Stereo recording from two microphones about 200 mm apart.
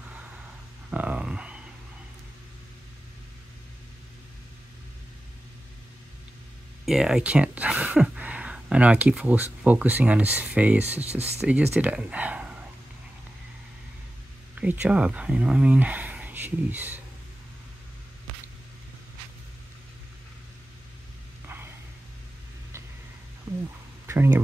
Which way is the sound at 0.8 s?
5° right (ahead or behind).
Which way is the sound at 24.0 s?
10° right (ahead or behind).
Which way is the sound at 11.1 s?
30° right (ahead or behind).